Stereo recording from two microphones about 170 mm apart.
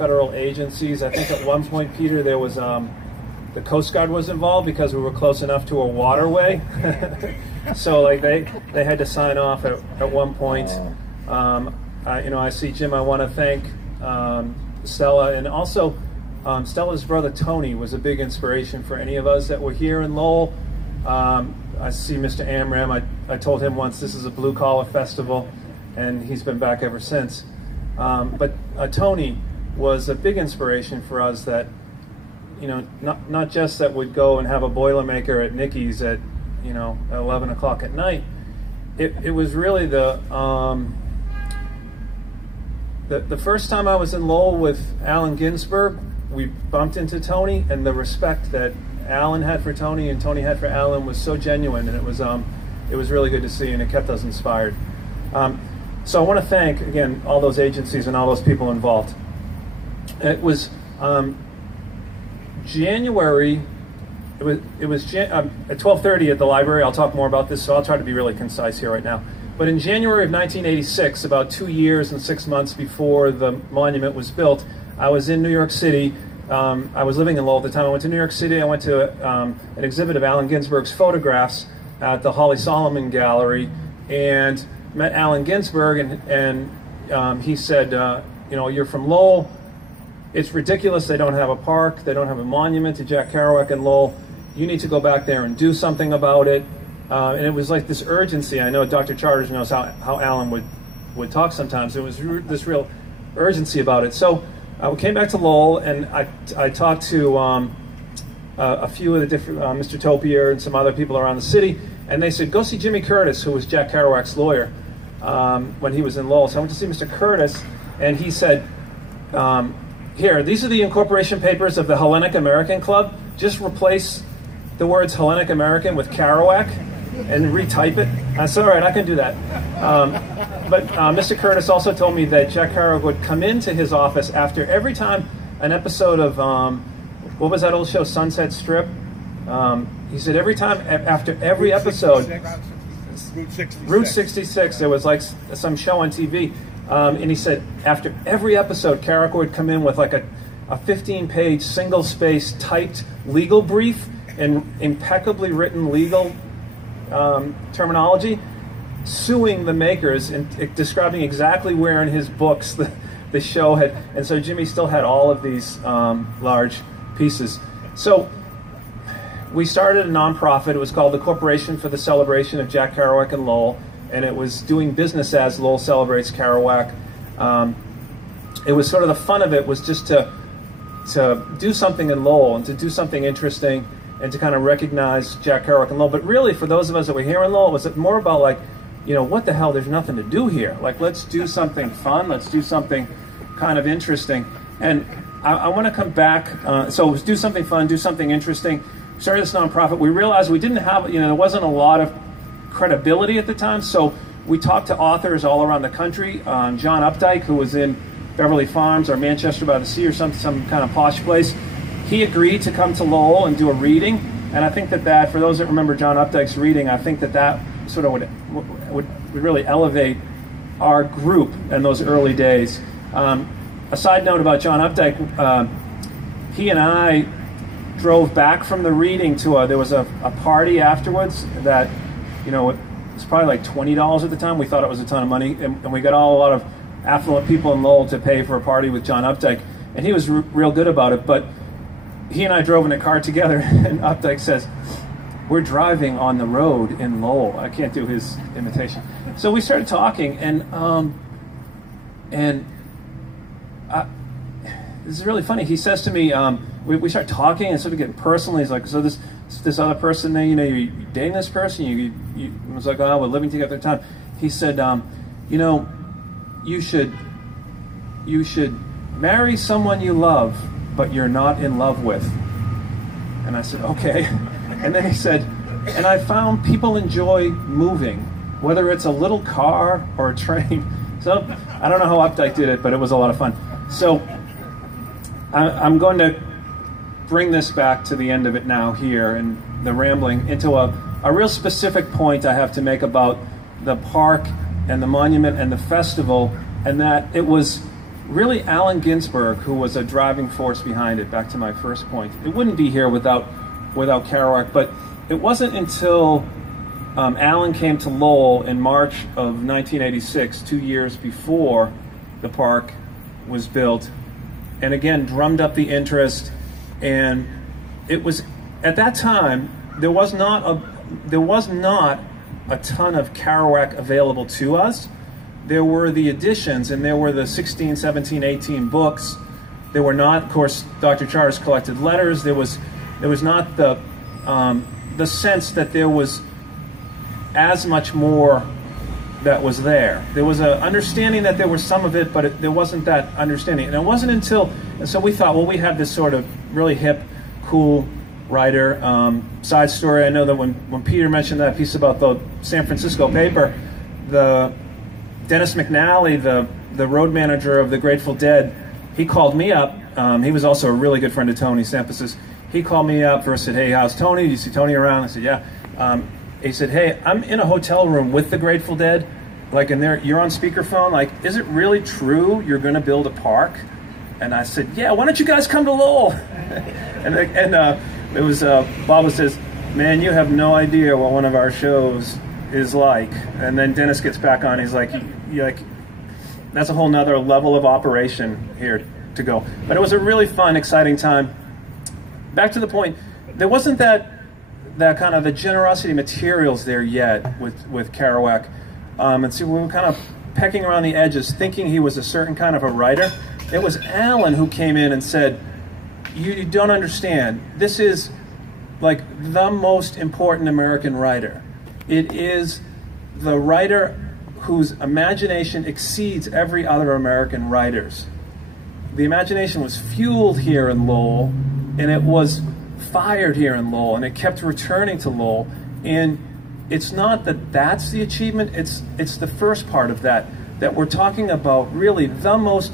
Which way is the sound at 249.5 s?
40° left (ahead or behind).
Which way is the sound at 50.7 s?
50° left (ahead or behind).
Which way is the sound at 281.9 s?
35° left (ahead or behind).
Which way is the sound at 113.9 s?
35° left (ahead or behind).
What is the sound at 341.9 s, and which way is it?
Speech, 45° left (ahead or behind).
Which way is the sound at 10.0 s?
50° left (ahead or behind).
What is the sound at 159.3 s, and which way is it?
A man's voice, 40° left (ahead or behind).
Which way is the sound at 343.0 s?
55° left (ahead or behind).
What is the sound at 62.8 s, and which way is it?
A man's voice, 30° left (ahead or behind).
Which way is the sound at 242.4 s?
35° left (ahead or behind).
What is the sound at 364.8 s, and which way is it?
Speech, 40° left (ahead or behind).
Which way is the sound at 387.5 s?
60° left (ahead or behind).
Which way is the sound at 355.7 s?
50° left (ahead or behind).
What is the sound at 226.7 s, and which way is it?
A man's voice, 35° left (ahead or behind).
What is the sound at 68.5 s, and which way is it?
Speech, 35° left (ahead or behind).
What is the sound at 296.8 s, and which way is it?
Speech, 30° left (ahead or behind).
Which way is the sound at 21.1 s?
45° left (ahead or behind).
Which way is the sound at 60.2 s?
35° left (ahead or behind).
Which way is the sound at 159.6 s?
40° left (ahead or behind).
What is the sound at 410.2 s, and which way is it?
Speech, 45° left (ahead or behind).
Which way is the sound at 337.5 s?
50° left (ahead or behind).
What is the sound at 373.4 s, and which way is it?
Speech, 45° left (ahead or behind).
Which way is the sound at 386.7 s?
50° left (ahead or behind).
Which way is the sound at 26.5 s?
45° left (ahead or behind).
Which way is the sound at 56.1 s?
45° left (ahead or behind).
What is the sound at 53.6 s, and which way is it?
A man's voice, 40° left (ahead or behind).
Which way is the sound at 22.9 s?
45° left (ahead or behind).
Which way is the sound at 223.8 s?
35° left (ahead or behind).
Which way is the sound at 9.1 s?
35° left (ahead or behind).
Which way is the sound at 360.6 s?
55° left (ahead or behind).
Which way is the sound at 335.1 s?
55° left (ahead or behind).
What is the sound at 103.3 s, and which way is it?
Speech, 35° left (ahead or behind).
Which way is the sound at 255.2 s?
35° left (ahead or behind).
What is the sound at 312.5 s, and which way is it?
Speech, 55° left (ahead or behind).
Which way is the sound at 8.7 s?
50° left (ahead or behind).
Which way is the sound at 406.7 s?
45° left (ahead or behind).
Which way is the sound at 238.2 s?
30° left (ahead or behind).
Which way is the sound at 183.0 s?
35° left (ahead or behind).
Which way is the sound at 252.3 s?
35° left (ahead or behind).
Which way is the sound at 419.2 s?
45° left (ahead or behind).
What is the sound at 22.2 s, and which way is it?
Speech, 35° left (ahead or behind).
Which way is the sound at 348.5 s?
50° left (ahead or behind).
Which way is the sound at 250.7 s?
30° left (ahead or behind).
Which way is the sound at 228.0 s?
35° left (ahead or behind).